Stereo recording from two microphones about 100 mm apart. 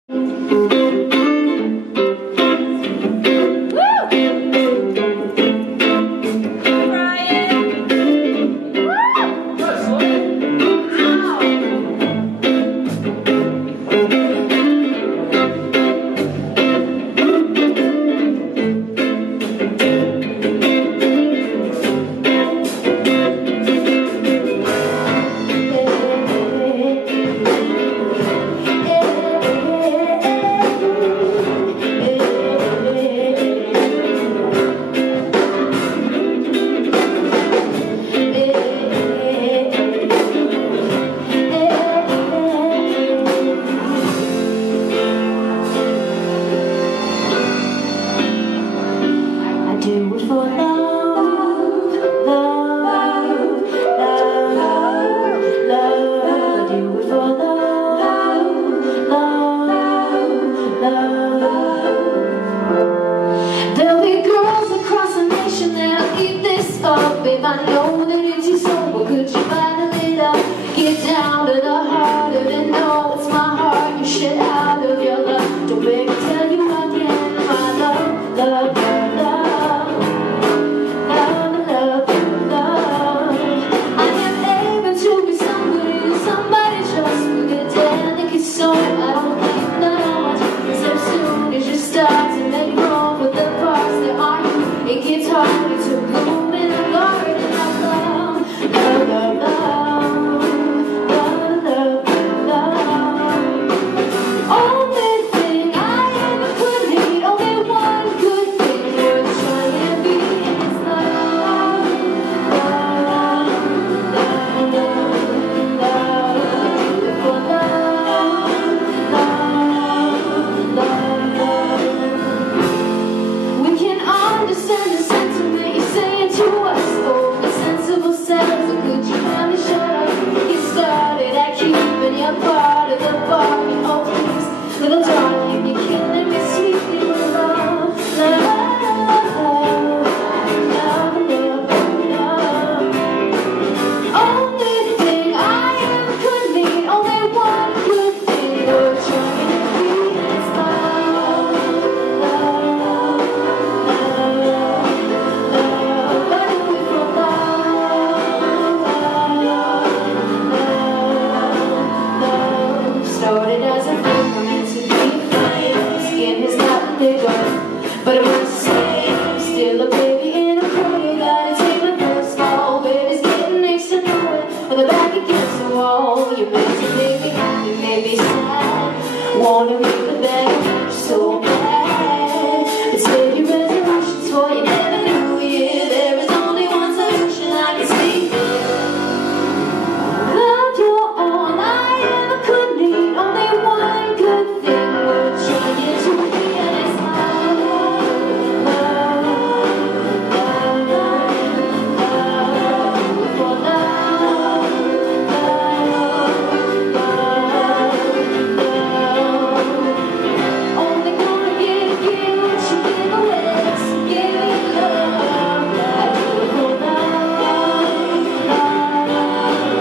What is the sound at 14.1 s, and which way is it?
Music, 15° left (ahead or behind).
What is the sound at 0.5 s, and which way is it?
Music, 15° left (ahead or behind).